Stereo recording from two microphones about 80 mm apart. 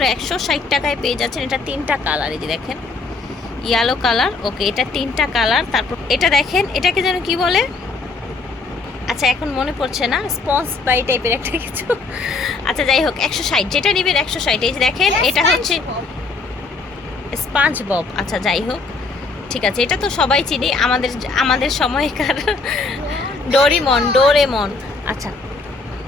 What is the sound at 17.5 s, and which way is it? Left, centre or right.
Speech, centre.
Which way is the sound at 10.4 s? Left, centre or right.
Right.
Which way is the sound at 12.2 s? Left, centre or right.
Centre.